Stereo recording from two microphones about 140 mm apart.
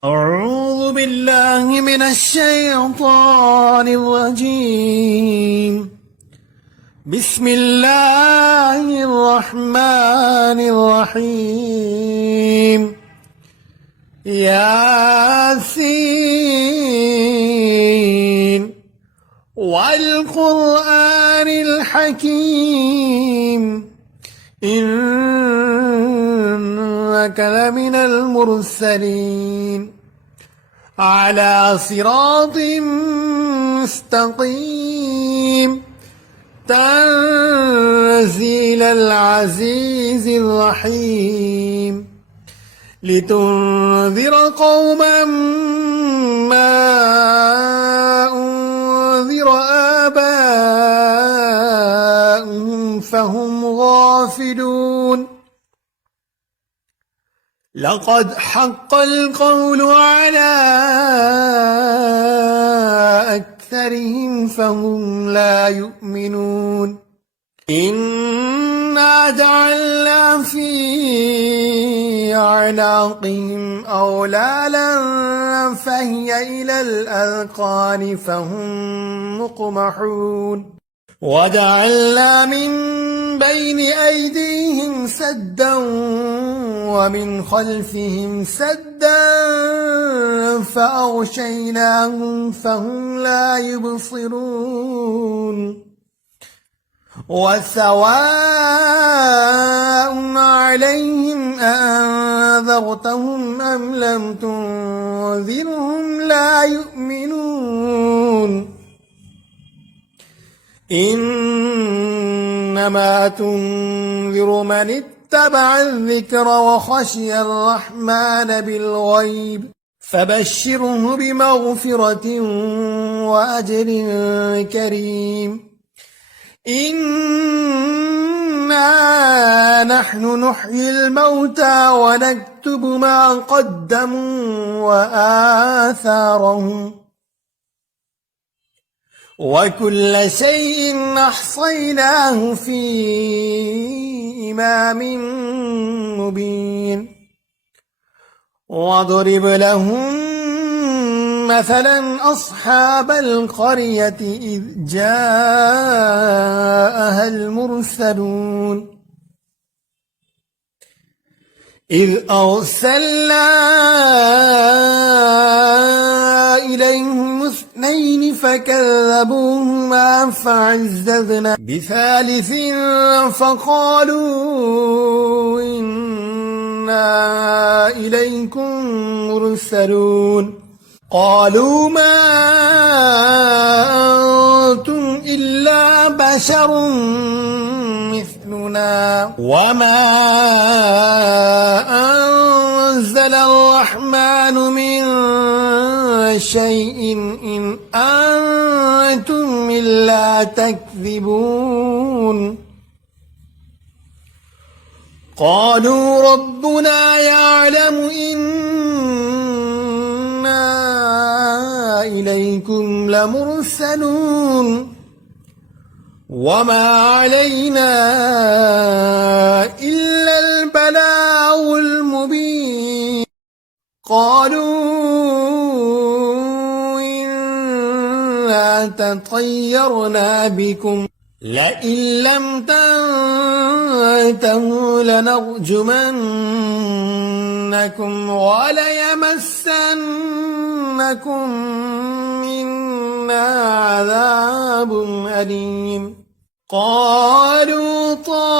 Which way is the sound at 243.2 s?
45° right (ahead or behind).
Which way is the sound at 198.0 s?
40° right (ahead or behind).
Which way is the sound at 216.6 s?
45° right (ahead or behind).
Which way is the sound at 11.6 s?
30° right (ahead or behind).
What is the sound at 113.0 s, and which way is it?
Humming, 30° right (ahead or behind).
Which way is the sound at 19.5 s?
45° right (ahead or behind).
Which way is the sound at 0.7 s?
45° right (ahead or behind).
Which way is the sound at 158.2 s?
30° right (ahead or behind).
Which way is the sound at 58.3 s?
50° right (ahead or behind).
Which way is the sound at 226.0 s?
35° right (ahead or behind).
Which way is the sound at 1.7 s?
90° right.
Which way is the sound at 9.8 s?
65° right (ahead or behind).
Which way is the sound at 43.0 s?
45° right (ahead or behind).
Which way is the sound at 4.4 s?
85° right.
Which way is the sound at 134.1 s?
15° right (ahead or behind).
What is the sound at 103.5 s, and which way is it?
Speech, 30° right (ahead or behind).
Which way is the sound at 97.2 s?
35° right (ahead or behind).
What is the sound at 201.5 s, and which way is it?
Humming, 30° right (ahead or behind).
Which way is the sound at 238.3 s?
35° right (ahead or behind).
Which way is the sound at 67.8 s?
40° right (ahead or behind).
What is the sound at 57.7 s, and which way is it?
A man's voice, 55° right (ahead or behind).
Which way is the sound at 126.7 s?
40° right (ahead or behind).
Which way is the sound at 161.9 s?
45° right (ahead or behind).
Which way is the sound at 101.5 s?
30° right (ahead or behind).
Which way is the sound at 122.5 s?
20° right (ahead or behind).